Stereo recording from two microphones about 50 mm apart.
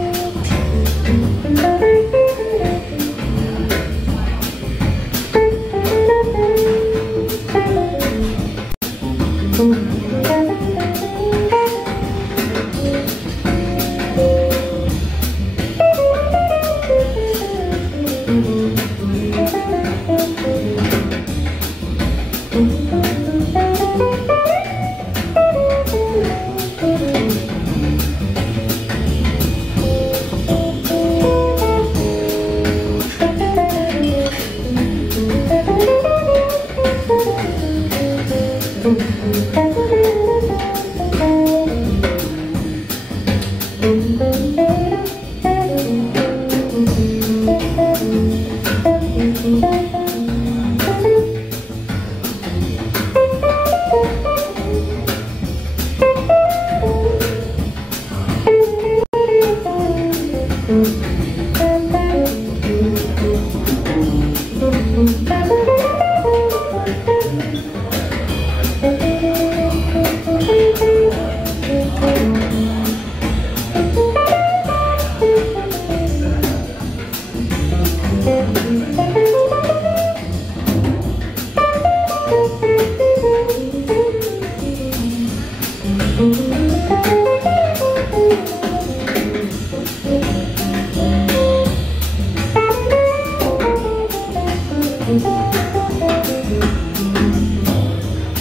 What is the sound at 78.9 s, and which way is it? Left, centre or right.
Music, centre.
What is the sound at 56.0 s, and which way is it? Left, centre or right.
Music, centre.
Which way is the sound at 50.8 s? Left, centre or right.
Centre.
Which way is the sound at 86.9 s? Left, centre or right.
Centre.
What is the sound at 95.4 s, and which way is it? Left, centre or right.
Music, left.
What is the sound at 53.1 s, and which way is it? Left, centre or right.
Music, centre.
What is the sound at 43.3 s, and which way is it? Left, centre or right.
Music, left.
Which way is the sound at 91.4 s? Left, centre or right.
Centre.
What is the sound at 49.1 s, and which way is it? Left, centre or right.
Music, centre.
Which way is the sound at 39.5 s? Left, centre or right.
Centre.